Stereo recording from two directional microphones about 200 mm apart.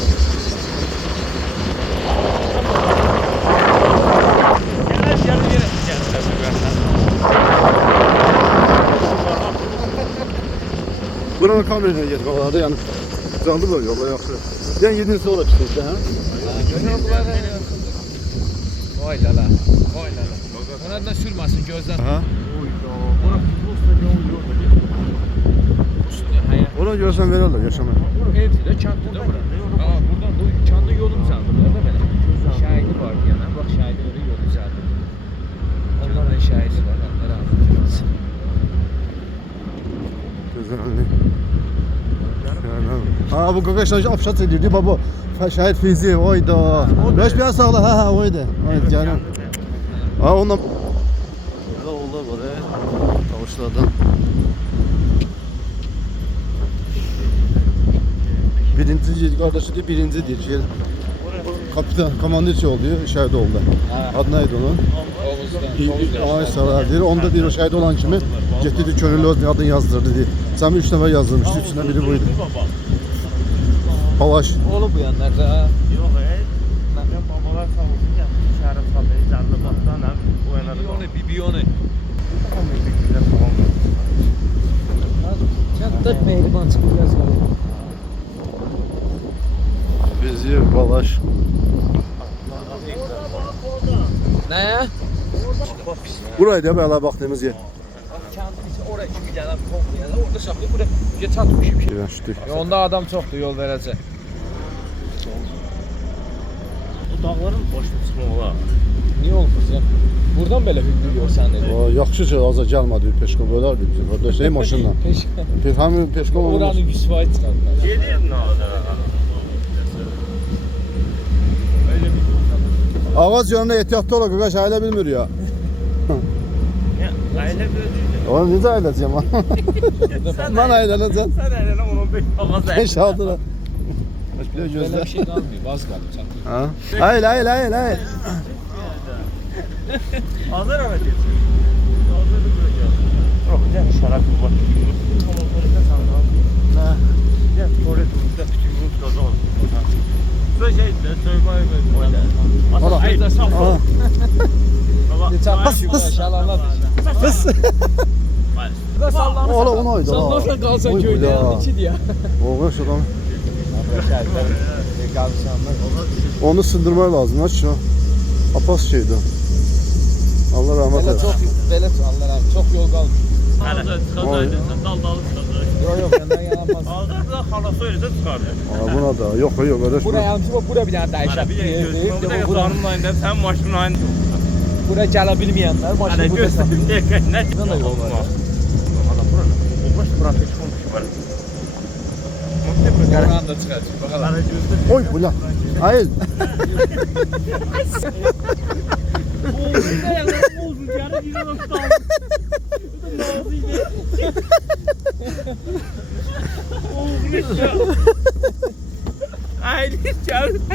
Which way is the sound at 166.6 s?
20° right (ahead or behind).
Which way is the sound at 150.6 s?
5° right (ahead or behind).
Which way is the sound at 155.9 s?
20° right (ahead or behind).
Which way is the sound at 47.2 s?
15° right (ahead or behind).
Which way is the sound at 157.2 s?
30° right (ahead or behind).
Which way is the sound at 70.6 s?
25° right (ahead or behind).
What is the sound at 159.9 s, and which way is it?
Speech, 20° right (ahead or behind).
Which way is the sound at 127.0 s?
5° right (ahead or behind).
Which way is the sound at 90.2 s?
5° right (ahead or behind).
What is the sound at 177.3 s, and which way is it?
Speech, 5° right (ahead or behind).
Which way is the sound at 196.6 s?
5° left (ahead or behind).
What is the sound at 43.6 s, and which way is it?
Speech, 20° right (ahead or behind).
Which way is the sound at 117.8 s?
20° right (ahead or behind).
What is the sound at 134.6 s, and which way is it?
Speech, 35° right (ahead or behind).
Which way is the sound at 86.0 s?
20° right (ahead or behind).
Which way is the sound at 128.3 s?
15° right (ahead or behind).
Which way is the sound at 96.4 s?
10° right (ahead or behind).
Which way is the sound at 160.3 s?
35° right (ahead or behind).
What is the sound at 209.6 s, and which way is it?
Vehicle, 10° right (ahead or behind).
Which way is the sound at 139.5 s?
40° left (ahead or behind).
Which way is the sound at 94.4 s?
25° right (ahead or behind).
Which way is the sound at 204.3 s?
10° right (ahead or behind).